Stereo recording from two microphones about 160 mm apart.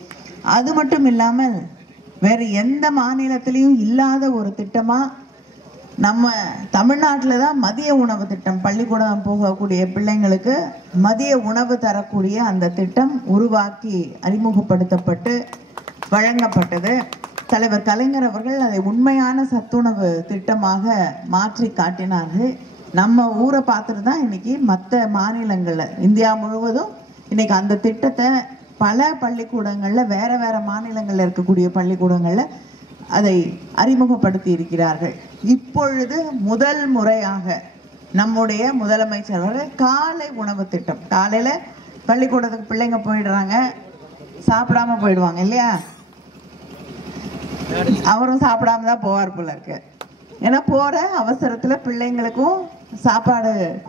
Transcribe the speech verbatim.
அது மட்டும் இல்லாமல் வேற எந்த மாநிலத்திலையும் இல்லாத ஒரு திட்டமா நம்ம தமிழ்நாட்டில் தான் மதிய உணவு திட்டம், பள்ளிக்கூடம் போகக்கூடிய பிள்ளைங்களுக்கு மதிய உணவு தரக்கூடிய அந்த திட்டம் உருவாக்கி அறிமுகப்படுத்தப்பட்டு வழங்கப்பட்டது. தலைவர் கலைஞர் அவர்கள் அதை உண்மையான சத்துணவு திட்டமாக மாற்றி காட்டினார்கள். நம்ம ஊரை பார்த்துட்டு தான் இன்னைக்கு மற்ற மாநிலங்கள்ல இந்தியா முழுவதும் இன்னைக்கு அந்த திட்டத்தை பல பள்ளிக்கூடங்கள்ல வேற வேற மாநிலங்கள்ல இருக்கக்கூடிய பள்ளிக்கூடங்கள்ல அதை அறிமுகப்படுத்தி இருக்கிறார்கள். இப்பொழுது முதல் முறையாக நம்முடைய முதலமைச்சர் அவர்கள் காலை உணவு திட்டம், காலையில பள்ளிக்கூடத்துக்கு பிள்ளைங்க போயிடுறாங்க, சாப்பிடாம போயிடுவாங்க இல்லையா, அவரும் சாப்பிடாம தான் போவார் போல இருக்கு. ஏன்னா போற அவசரத்துல பிள்ளைங்களுக்கும் சாப்பாடு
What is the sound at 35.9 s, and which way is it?
A man's voice, 20° right (ahead or behind).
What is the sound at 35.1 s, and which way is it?
A woman's voice, 20° right (ahead or behind).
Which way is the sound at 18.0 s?
20° right (ahead or behind).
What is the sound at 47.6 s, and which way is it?
A man's voice, 35° right (ahead or behind).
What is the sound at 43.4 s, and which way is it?
A man's voice, 20° right (ahead or behind).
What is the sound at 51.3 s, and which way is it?
Speech, 40° right (ahead or behind).